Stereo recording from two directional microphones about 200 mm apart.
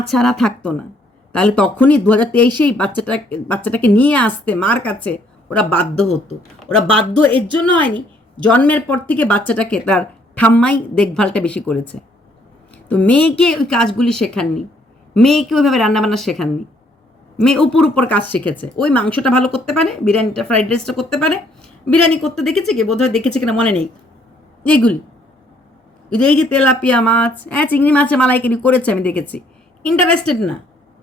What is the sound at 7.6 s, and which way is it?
A woman's voice, 5° left (ahead or behind).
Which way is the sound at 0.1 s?
Centre (ahead or behind).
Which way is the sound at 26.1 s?
5° left (ahead or behind).